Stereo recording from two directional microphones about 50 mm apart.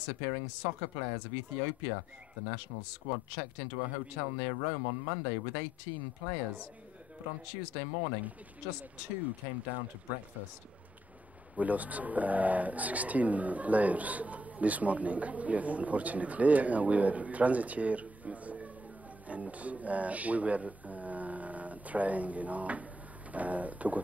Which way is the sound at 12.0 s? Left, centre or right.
Right.